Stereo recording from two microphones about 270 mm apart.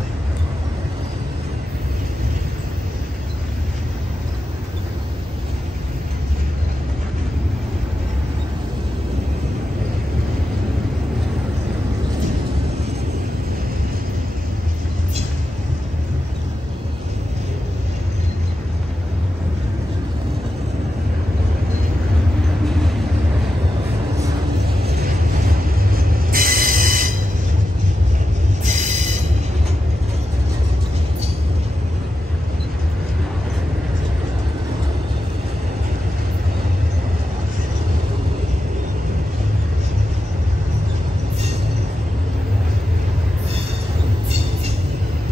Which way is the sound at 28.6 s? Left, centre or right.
Right.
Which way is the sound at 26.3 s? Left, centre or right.
Right.